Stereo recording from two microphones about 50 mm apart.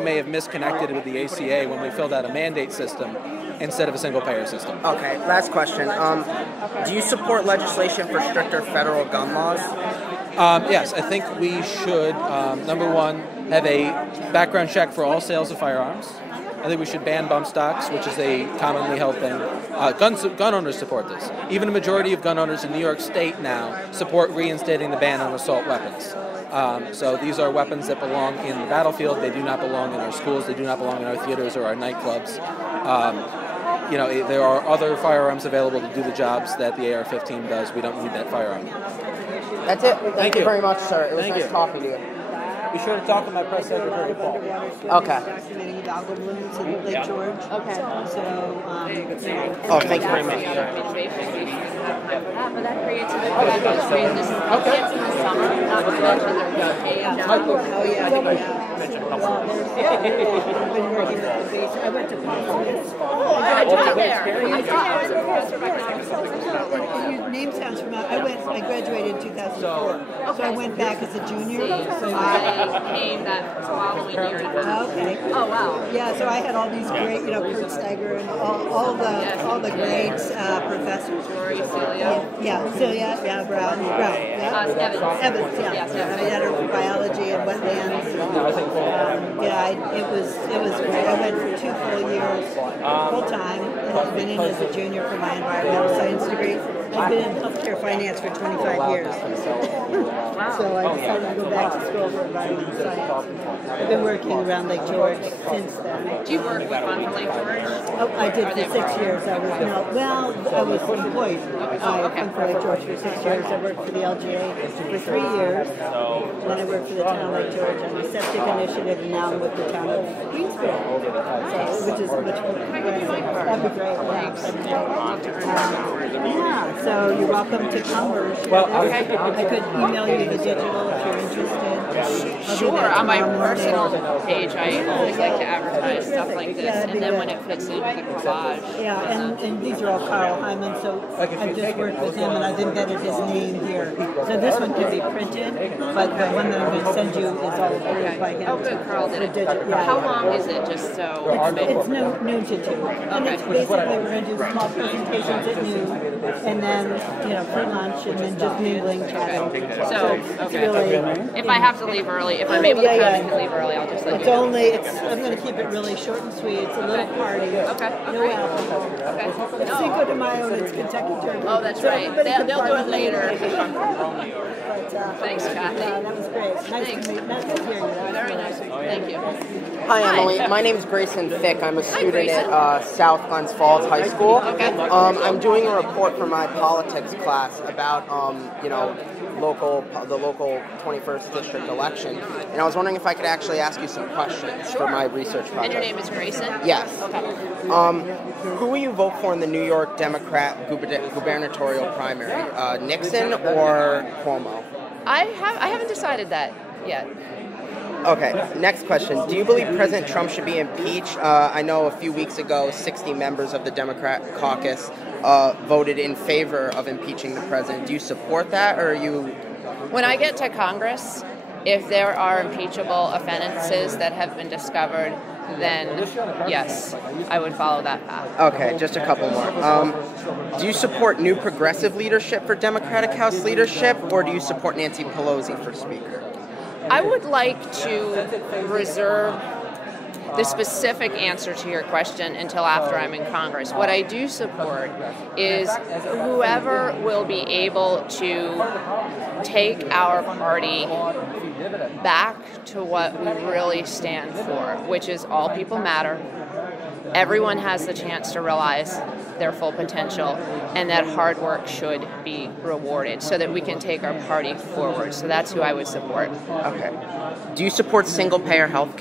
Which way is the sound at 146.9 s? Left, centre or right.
Right.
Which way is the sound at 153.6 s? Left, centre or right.
Left.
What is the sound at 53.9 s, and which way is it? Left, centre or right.
Speech, centre.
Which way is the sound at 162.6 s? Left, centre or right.
Left.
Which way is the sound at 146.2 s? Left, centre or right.
Centre.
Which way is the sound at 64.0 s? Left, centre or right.
Left.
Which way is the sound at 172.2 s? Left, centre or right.
Centre.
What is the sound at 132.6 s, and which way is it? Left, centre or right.
Speech, right.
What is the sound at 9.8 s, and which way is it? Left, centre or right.
A man's voice, centre.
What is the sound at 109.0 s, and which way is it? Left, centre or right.
Speech, right.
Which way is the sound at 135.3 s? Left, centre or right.
Centre.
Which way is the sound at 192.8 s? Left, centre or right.
Centre.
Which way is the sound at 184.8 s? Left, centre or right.
Left.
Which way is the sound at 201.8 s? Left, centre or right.
Centre.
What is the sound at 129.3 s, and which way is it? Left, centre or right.
Speech, right.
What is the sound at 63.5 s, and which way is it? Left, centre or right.
Speech, left.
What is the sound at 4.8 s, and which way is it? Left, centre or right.
Speech, right.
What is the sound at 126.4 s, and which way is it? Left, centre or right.
Speech, right.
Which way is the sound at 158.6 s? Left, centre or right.
Right.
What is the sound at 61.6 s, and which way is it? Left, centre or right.
Speech, left.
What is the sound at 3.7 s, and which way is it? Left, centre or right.
A man's voice, centre.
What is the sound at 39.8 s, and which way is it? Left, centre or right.
Speech, left.